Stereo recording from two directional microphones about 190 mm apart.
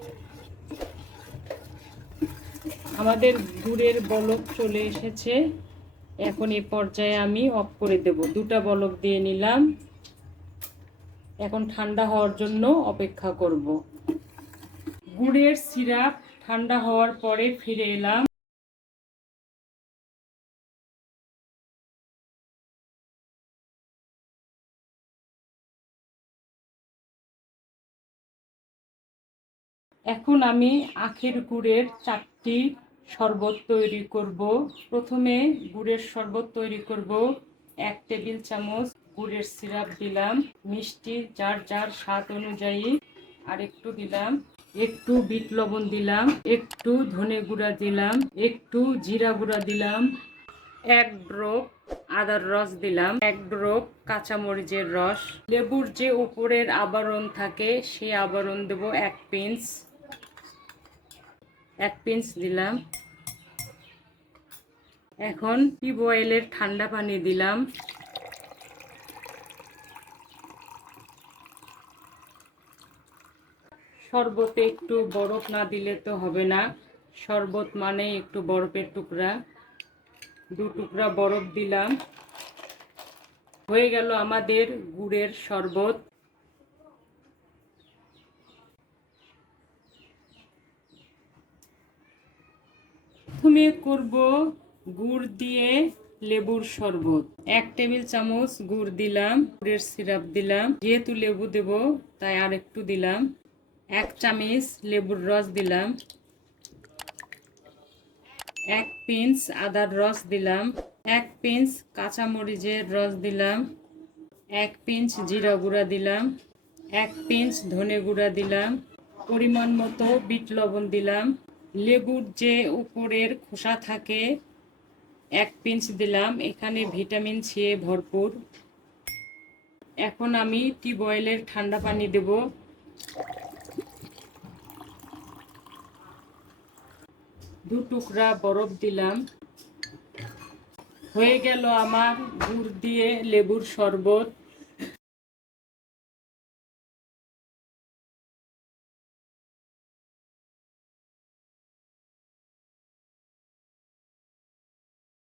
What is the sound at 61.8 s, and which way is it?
Speech, 20° left (ahead or behind).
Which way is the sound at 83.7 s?
30° left (ahead or behind).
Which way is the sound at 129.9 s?
45° left (ahead or behind).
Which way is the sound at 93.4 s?
45° left (ahead or behind).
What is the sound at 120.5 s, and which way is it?
A woman's voice, 40° left (ahead or behind).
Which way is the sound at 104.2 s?
45° left (ahead or behind).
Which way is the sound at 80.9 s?
25° left (ahead or behind).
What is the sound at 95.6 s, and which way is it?
Speech, 45° left (ahead or behind).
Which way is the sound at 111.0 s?
45° left (ahead or behind).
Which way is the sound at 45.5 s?
25° left (ahead or behind).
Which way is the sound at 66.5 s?
20° left (ahead or behind).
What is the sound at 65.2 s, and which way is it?
Speech, 20° left (ahead or behind).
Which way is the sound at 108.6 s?
45° left (ahead or behind).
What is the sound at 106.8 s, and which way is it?
Drip, centre (ahead or behind).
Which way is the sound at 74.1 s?
30° left (ahead or behind).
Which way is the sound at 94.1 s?
45° left (ahead or behind).